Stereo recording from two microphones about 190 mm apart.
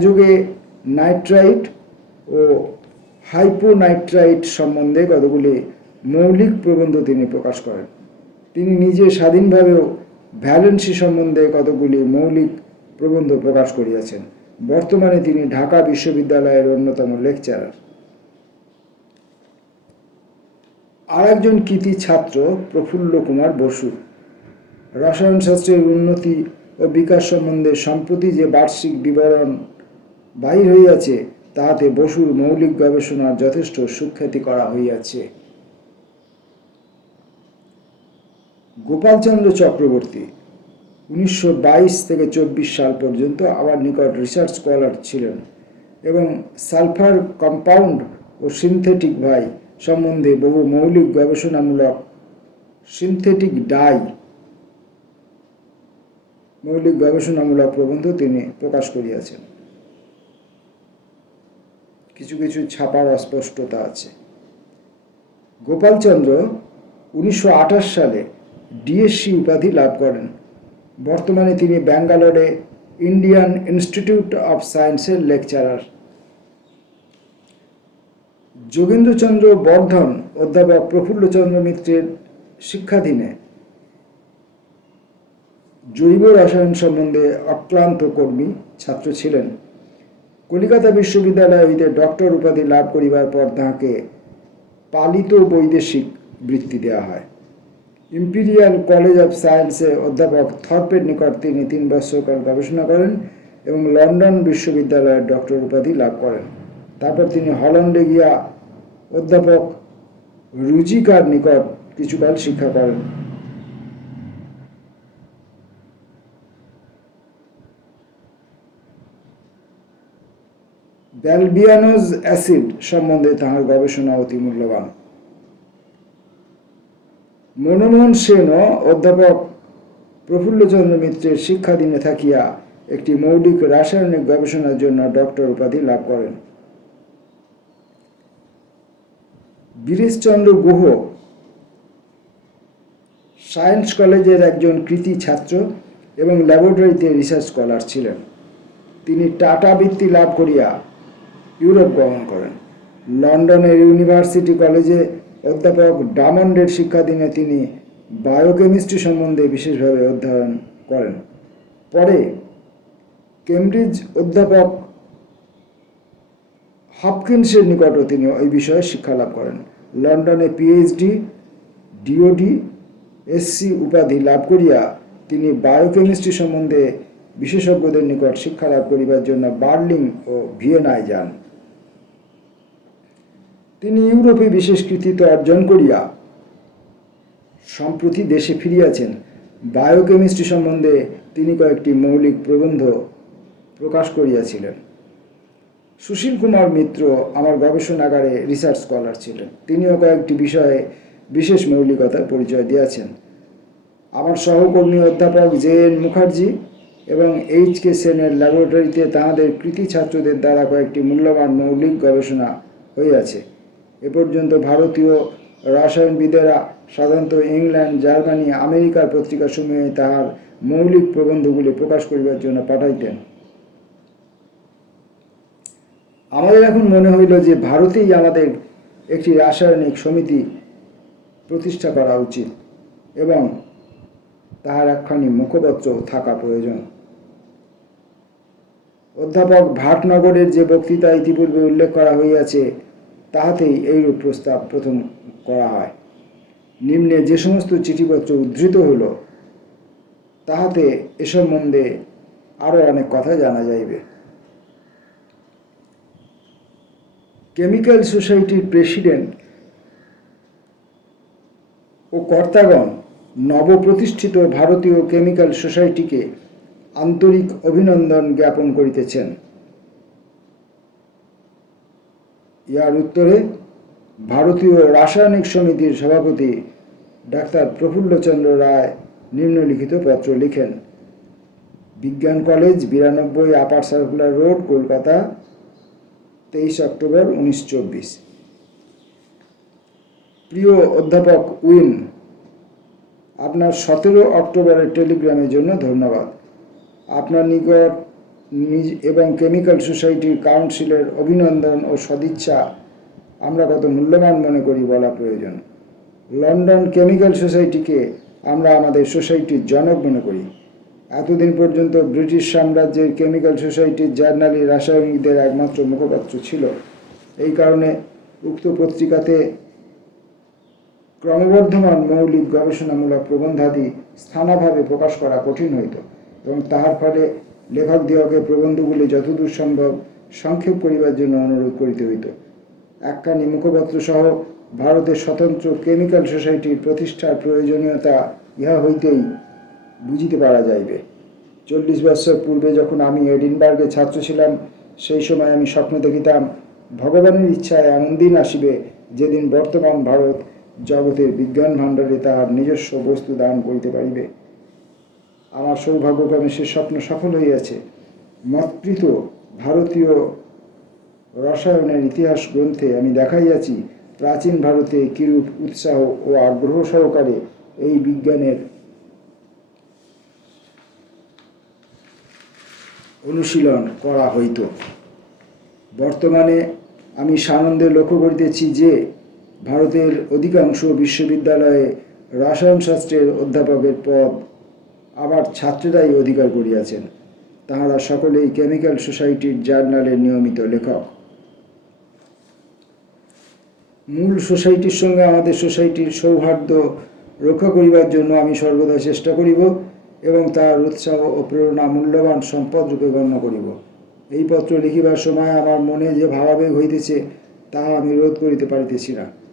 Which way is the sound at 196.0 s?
55° left (ahead or behind).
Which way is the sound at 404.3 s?
55° left (ahead or behind).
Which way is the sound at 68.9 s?
55° left (ahead or behind).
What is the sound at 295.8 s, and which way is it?
A man's voice, 55° left (ahead or behind).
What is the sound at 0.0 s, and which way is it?
A man's voice, 55° left (ahead or behind).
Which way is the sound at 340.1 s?
55° left (ahead or behind).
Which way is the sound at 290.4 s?
55° left (ahead or behind).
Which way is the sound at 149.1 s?
55° left (ahead or behind).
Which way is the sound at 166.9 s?
60° left (ahead or behind).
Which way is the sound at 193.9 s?
55° left (ahead or behind).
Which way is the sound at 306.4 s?
55° left (ahead or behind).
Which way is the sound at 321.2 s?
55° left (ahead or behind).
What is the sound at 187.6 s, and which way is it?
A man's voice, 55° left (ahead or behind).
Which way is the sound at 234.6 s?
60° left (ahead or behind).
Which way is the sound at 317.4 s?
55° left (ahead or behind).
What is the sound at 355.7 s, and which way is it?
A man's voice, 60° left (ahead or behind).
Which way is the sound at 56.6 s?
60° left (ahead or behind).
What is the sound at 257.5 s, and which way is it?
Speech, 55° left (ahead or behind).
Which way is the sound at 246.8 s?
55° left (ahead or behind).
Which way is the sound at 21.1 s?
55° left (ahead or behind).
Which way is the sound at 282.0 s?
55° left (ahead or behind).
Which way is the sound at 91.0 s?
55° left (ahead or behind).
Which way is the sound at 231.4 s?
55° left (ahead or behind).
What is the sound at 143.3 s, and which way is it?
A man's voice, 55° left (ahead or behind).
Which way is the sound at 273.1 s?
55° left (ahead or behind).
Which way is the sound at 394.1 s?
55° left (ahead or behind).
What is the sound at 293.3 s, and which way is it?
Speech, 55° left (ahead or behind).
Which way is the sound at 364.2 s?
60° left (ahead or behind).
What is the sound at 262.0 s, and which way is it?
Speech, 55° left (ahead or behind).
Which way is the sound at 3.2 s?
55° left (ahead or behind).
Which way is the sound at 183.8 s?
55° left (ahead or behind).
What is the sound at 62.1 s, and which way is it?
A man's voice, 55° left (ahead or behind).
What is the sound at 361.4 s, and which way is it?
A man's voice, 55° left (ahead or behind).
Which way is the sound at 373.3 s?
55° left (ahead or behind).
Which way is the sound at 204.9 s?
55° left (ahead or behind).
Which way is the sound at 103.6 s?
70° left (ahead or behind).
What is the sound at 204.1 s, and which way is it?
A man's voice, 55° left (ahead or behind).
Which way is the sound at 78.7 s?
55° left (ahead or behind).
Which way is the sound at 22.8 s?
55° left (ahead or behind).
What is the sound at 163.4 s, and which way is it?
Speech, 55° left (ahead or behind).